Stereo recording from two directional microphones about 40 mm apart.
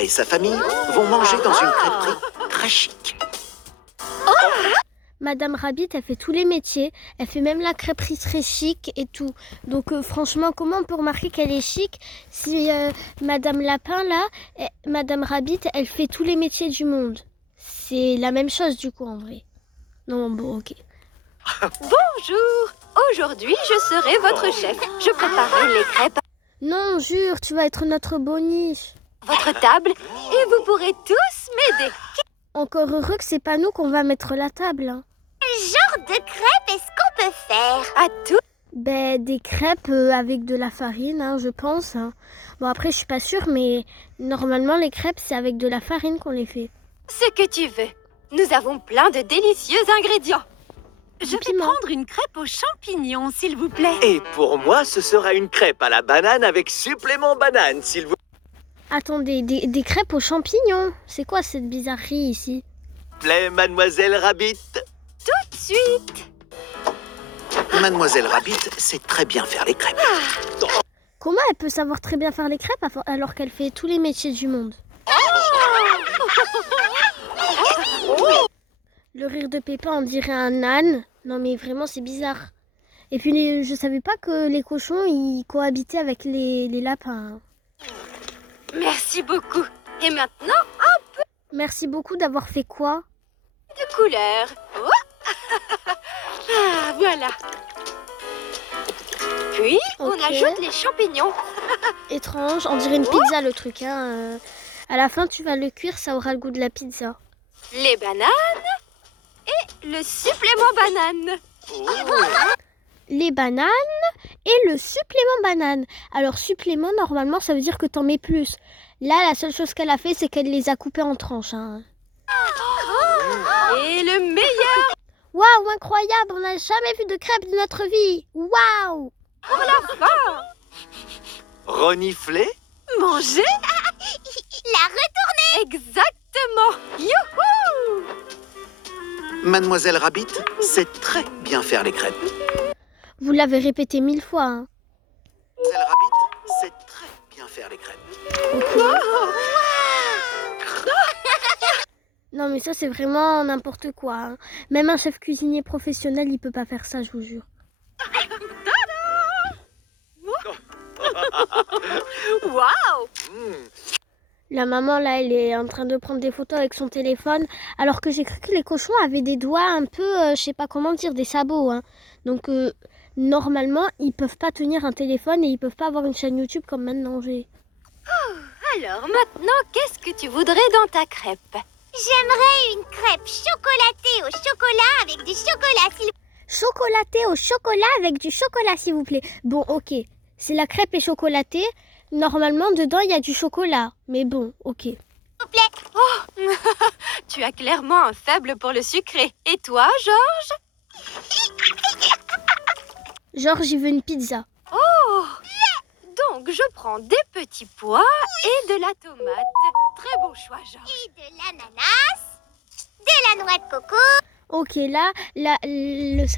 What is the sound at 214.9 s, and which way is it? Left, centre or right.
A woman's voice, right.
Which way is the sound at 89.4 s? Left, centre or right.
Left.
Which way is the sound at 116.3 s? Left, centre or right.
Right.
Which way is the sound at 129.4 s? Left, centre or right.
Left.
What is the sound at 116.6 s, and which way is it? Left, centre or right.
Speech, right.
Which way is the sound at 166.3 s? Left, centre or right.
Right.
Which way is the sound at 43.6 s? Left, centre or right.
Right.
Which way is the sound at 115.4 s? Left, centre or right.
Right.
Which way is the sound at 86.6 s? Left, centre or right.
Right.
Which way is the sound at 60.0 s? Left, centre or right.
Right.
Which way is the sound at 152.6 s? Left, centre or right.
Right.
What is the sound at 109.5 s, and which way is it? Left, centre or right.
Speech, left.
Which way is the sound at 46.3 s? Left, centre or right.
Right.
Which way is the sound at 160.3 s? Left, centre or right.
Left.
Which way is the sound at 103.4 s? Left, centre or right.
Centre.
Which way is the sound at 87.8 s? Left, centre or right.
Left.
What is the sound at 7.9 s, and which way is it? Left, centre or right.
Speech, left.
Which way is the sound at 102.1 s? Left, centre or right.
Centre.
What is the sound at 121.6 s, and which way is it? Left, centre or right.
A woman's voice, centre.